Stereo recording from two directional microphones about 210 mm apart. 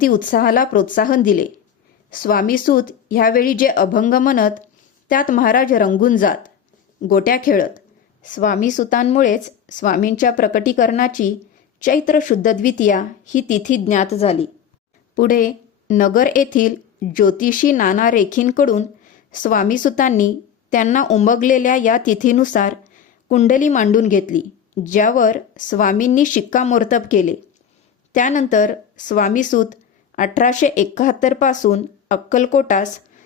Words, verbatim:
ती उत्साहाला प्रोत्साहन दिले. स्वामीसूत ह्यावेळी जे अभंग म्हणत त्यात महाराज रंगून जात, गोट्या खेळत. स्वामीसुतांमुळेच स्वामींच्या प्रकटीकरणाची चैत्र शुद्ध द्वितीया ही तिथी ज्ञात झाली. पुढे नगर येथील ज्योतिषी नाना रेखींकडून स्वामीसुतांनी त्यांना उमगलेल्या या तिथीनुसार कुंडली मांडून घेतली, ज्यावर स्वामींनी शिक्कामोर्तब केले. त्यानंतर स्वामीसूत अठराशे एकाहत्तर पासून अक्कलकोटास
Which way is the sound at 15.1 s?
40° left (ahead or behind).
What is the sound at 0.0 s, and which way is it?
Speech, 40° left (ahead or behind).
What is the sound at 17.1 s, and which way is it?
Speech, 40° left (ahead or behind).